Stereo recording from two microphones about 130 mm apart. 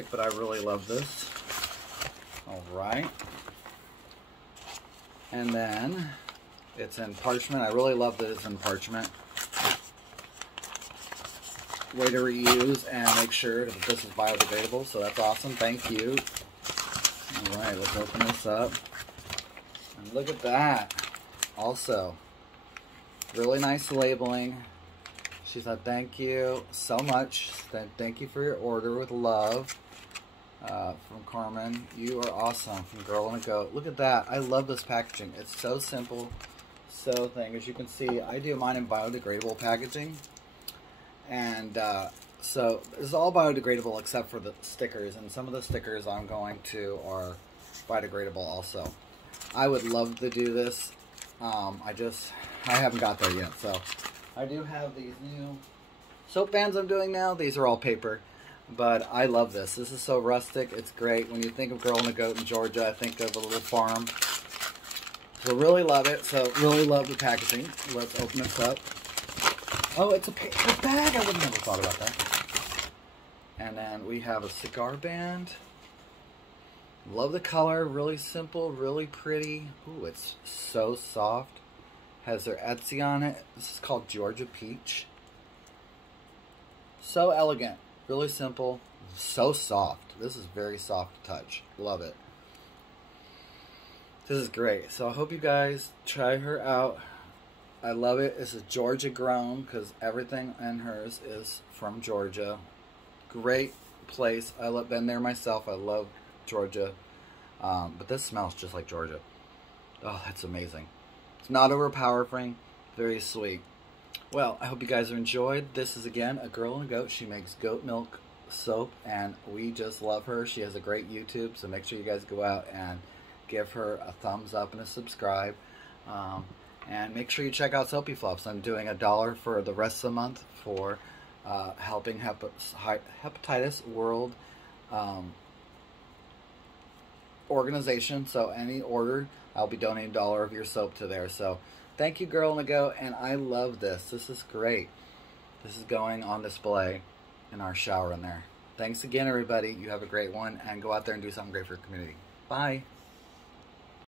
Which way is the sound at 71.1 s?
5° right (ahead or behind).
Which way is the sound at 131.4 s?
15° left (ahead or behind).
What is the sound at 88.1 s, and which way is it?
Speech, 20° left (ahead or behind).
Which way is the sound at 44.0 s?
20° left (ahead or behind).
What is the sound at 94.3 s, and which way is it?
Speech, 20° left (ahead or behind).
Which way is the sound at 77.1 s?
20° left (ahead or behind).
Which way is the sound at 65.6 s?
20° left (ahead or behind).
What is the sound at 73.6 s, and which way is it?
Speech, 20° left (ahead or behind).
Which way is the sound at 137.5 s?
20° left (ahead or behind).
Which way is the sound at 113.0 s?
20° left (ahead or behind).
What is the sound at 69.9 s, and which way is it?
Speech, 20° left (ahead or behind).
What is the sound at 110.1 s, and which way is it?
Speech, 20° left (ahead or behind).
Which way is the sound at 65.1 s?
5° right (ahead or behind).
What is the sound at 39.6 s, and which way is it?
Speech, 20° left (ahead or behind).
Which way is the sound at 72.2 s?
5° right (ahead or behind).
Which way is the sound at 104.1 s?
25° left (ahead or behind).